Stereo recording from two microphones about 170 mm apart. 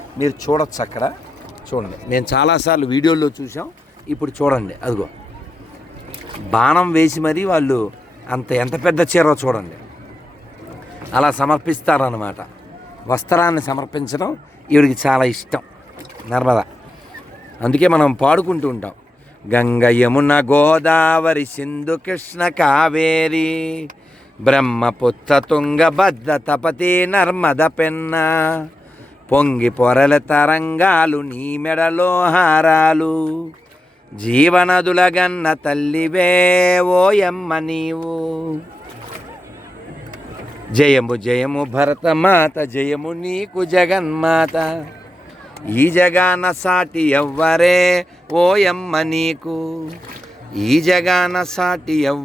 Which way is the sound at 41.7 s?
10° right (ahead or behind).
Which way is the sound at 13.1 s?
20° left (ahead or behind).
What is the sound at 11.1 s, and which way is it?
Speech, 5° left (ahead or behind).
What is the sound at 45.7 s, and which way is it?
Music, 10° left (ahead or behind).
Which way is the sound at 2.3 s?
90° left.